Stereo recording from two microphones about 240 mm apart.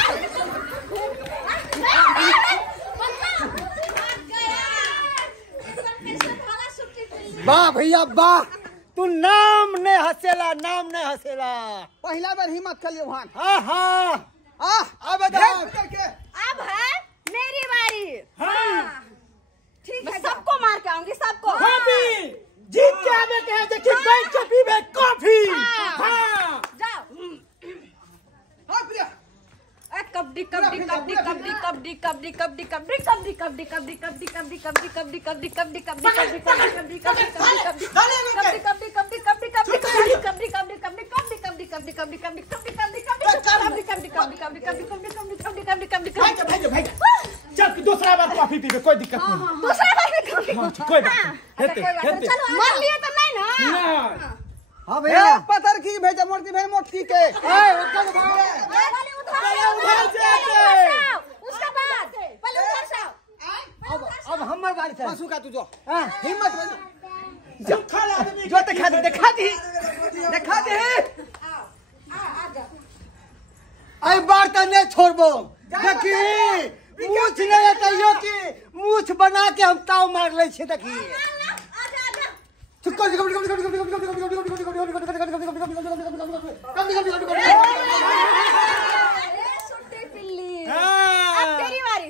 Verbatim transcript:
वाह भैया वाह, तू नाम ने हसेला, नाम ने हसेला। पहला बार हिम्मत कर लियो भान। हाँ हाँ अब अब है मेरी बारी। हाँ ठीक है, सबको मार के आऊंगी, सबको। जीत के आवे के है, देखिए बैठ के पीबे कॉफी। हाँ जाओ। हाँ प्रिया, कबड्डी कबड्डी कबड्डी कबड्डी कबड्डी कबड्डी कबड्डी कबड्डी कबड्डी कबड्डी कबड्डी कबड्डी कबड्डी कबड्डी कबड्डी कबड्डी कबड्डी कबड्डी कबड्डी कबड्डी कबड्डी कबड्डी दूसरा बार कॉफी पीबे, कोई दिक्कत नहीं। दूसरा बार भी कॉफी, कोई बात नहीं। मर लिए तो नहीं ना। हाँ भैया, पत्थर की भेजा मोटी भाई मोटी के। उसका बाद पहले उधर से अब अब हमर बारी है। पशु का तू जो हिम्मत जो खड़ा आदमी जो दिखा दे, दिखा दी दिखा दे। आ आ जा, आई बार त नहीं छोड़बो। देखी मूछ नहीं है तैयो की मूछ बना के हम ताव मार ले छे। देखी चुप कर।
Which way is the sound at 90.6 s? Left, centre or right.
Left.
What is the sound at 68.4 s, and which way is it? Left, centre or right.
Speech, centre.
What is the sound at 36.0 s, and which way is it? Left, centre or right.
A woman's voice, centre.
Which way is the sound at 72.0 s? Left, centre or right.
Left.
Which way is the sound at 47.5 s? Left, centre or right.
Left.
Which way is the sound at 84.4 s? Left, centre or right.
Centre.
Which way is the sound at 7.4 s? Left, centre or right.
Centre.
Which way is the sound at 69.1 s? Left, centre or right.
Centre.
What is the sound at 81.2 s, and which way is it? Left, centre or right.
Children playing, left.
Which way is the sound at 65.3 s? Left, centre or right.
Left.